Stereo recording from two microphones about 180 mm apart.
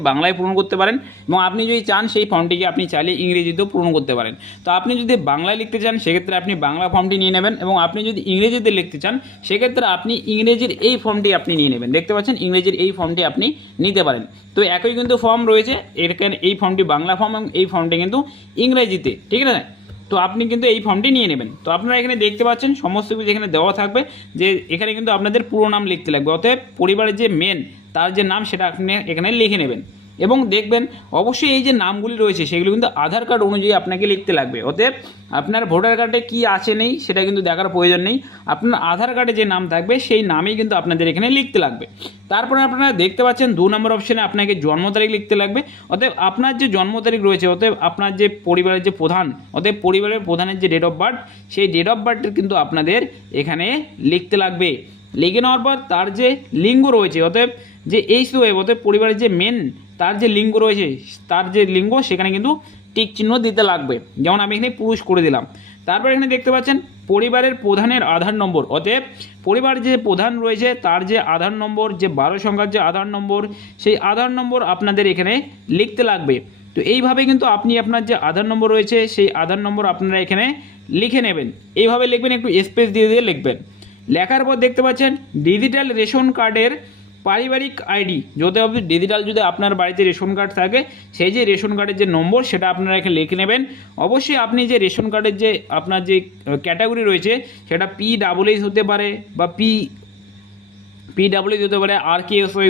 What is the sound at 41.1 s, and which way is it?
Speech, 35° left (ahead or behind).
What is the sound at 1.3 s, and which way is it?
Speech, 25° left (ahead or behind).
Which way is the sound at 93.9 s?
55° left (ahead or behind).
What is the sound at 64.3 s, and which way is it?
A man's voice, 40° left (ahead or behind).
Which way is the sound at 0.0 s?
Centre (ahead or behind).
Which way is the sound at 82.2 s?
40° left (ahead or behind).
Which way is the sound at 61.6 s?
45° left (ahead or behind).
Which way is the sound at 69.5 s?
50° left (ahead or behind).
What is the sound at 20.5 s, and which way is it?
Speech, 35° left (ahead or behind).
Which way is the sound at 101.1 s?
50° left (ahead or behind).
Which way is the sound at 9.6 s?
35° left (ahead or behind).